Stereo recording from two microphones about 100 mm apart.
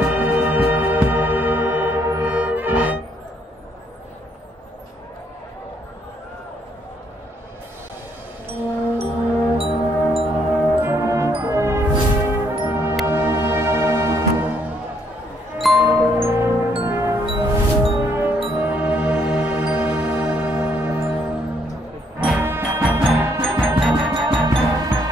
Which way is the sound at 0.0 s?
15° right (ahead or behind).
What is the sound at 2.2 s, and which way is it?
Brass instrument, 15° right (ahead or behind).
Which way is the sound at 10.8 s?
25° right (ahead or behind).